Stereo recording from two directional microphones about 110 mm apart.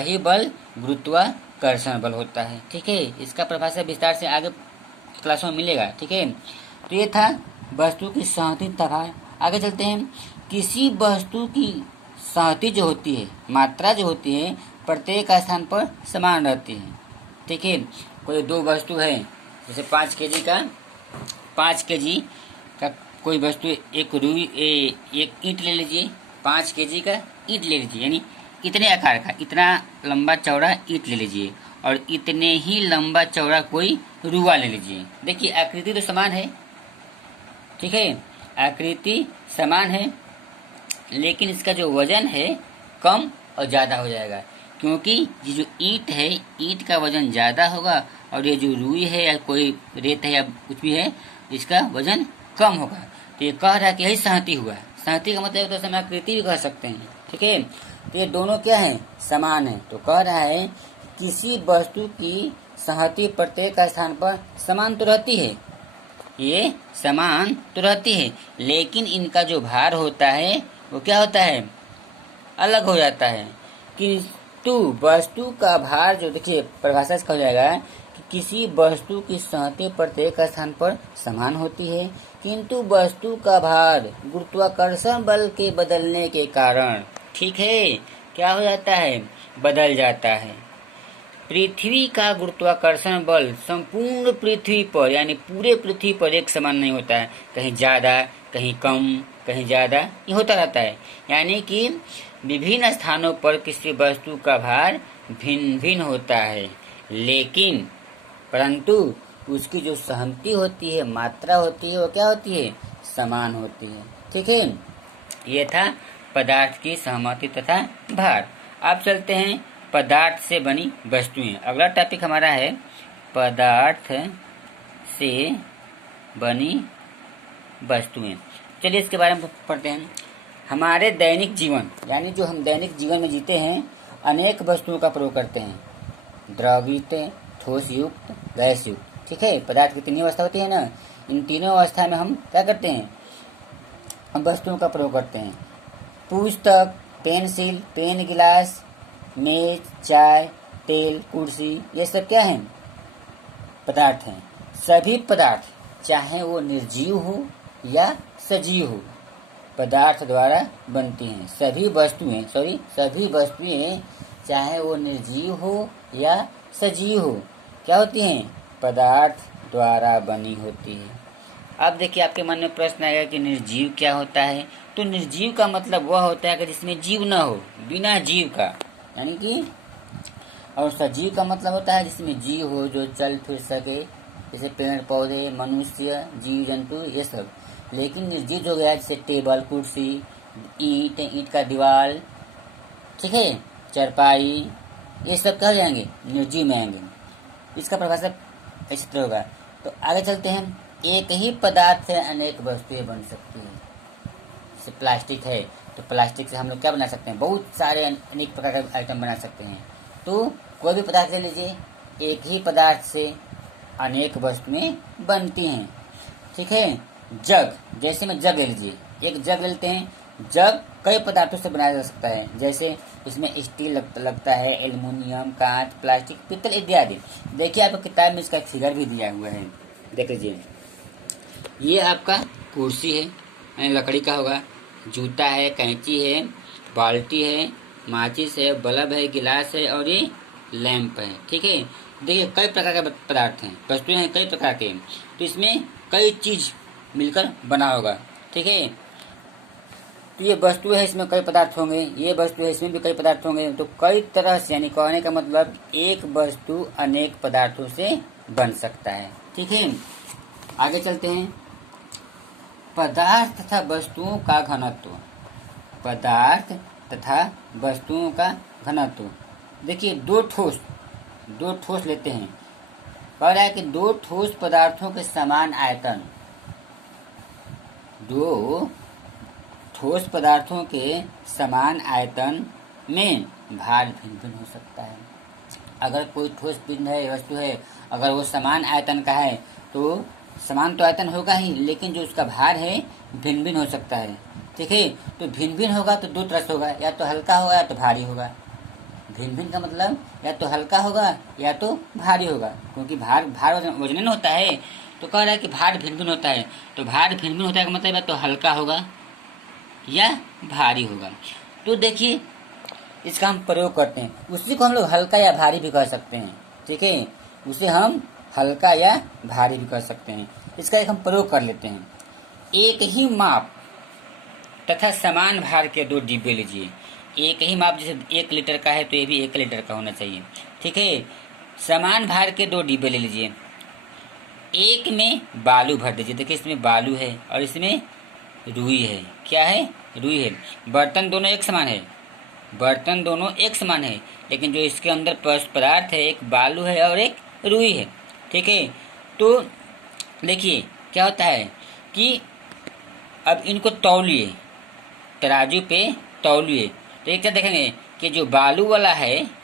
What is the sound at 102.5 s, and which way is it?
Speech, 5° right (ahead or behind).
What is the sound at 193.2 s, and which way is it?
A woman's voice, 35° right (ahead or behind).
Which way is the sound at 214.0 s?
35° right (ahead or behind).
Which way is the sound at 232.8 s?
5° right (ahead or behind).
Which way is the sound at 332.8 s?
50° left (ahead or behind).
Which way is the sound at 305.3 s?
15° right (ahead or behind).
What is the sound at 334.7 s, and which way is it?
A woman's voice, 40° left (ahead or behind).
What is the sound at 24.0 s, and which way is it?
Speech, 5° right (ahead or behind).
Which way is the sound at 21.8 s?
Centre (ahead or behind).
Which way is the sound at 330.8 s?
45° left (ahead or behind).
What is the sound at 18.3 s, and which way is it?
Speech, 15° right (ahead or behind).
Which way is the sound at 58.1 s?
25° right (ahead or behind).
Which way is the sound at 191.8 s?
20° right (ahead or behind).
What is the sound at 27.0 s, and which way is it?
A man's voice, 15° right (ahead or behind).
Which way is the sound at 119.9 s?
15° right (ahead or behind).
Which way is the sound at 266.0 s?
35° right (ahead or behind).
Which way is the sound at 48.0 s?
5° right (ahead or behind).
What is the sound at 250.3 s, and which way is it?
Speech, 30° right (ahead or behind).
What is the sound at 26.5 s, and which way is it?
Speech, 30° right (ahead or behind).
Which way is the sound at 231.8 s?
25° right (ahead or behind).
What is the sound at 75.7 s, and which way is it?
Speech, 30° right (ahead or behind).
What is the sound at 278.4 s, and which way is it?
Speech, 35° right (ahead or behind).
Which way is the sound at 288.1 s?
30° right (ahead or behind).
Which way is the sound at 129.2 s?
5° right (ahead or behind).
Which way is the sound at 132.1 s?
35° right (ahead or behind).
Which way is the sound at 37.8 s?
10° right (ahead or behind).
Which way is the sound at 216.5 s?
30° right (ahead or behind).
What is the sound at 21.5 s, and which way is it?
Speech, 15° right (ahead or behind).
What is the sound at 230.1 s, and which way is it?
Speech, 20° right (ahead or behind).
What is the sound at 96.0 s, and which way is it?
Speech, 10° right (ahead or behind).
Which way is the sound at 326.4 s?
35° left (ahead or behind).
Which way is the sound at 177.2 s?
Centre (ahead or behind).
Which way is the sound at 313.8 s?
30° right (ahead or behind).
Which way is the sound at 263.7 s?
30° right (ahead or behind).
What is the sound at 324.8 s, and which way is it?
Speech, 25° right (ahead or behind).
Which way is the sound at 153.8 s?
35° right (ahead or behind).